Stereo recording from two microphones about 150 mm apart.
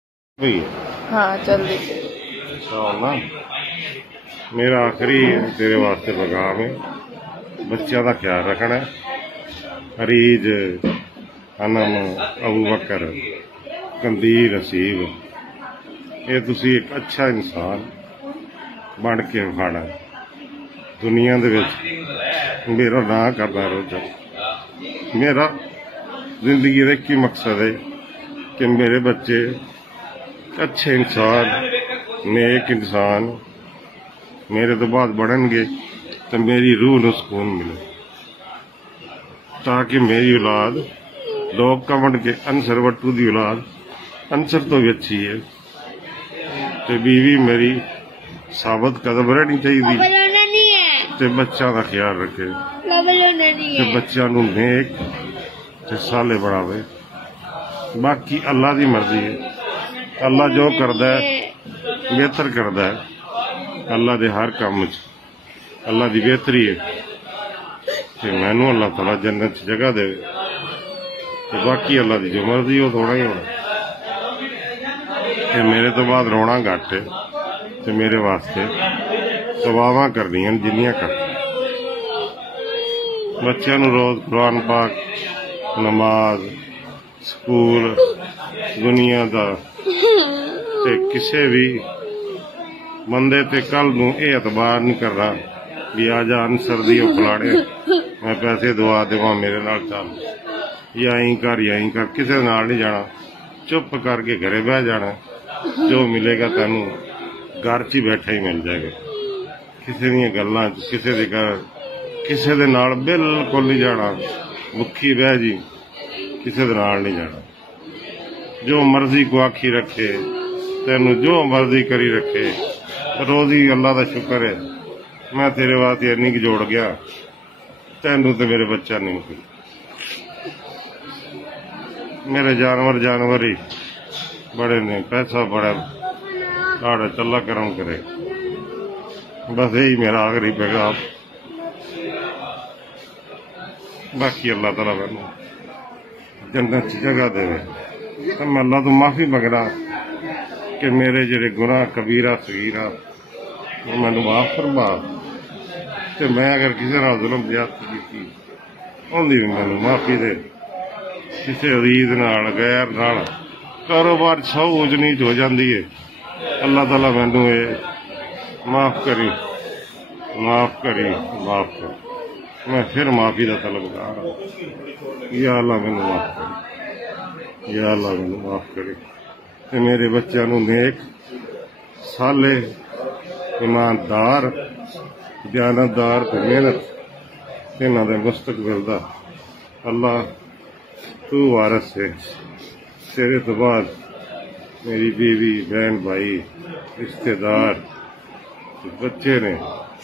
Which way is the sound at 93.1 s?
10° right (ahead or behind).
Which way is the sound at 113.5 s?
Centre (ahead or behind).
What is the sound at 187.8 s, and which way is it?
Speech, 20° right (ahead or behind).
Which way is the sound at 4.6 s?
5° right (ahead or behind).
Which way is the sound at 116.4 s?
15° right (ahead or behind).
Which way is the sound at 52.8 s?
45° right (ahead or behind).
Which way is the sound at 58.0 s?
10° right (ahead or behind).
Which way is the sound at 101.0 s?
10° right (ahead or behind).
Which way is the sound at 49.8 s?
50° right (ahead or behind).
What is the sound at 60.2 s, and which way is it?
Speech, 15° right (ahead or behind).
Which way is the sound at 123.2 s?
25° right (ahead or behind).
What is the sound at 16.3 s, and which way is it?
Speech, 10° right (ahead or behind).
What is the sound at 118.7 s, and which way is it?
Speech, 15° right (ahead or behind).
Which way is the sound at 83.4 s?
10° right (ahead or behind).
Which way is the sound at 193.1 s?
20° right (ahead or behind).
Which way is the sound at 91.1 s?
10° right (ahead or behind).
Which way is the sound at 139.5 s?
20° right (ahead or behind).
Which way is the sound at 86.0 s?
15° right (ahead or behind).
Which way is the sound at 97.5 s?
40° right (ahead or behind).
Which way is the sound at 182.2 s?
20° right (ahead or behind).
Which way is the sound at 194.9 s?
25° right (ahead or behind).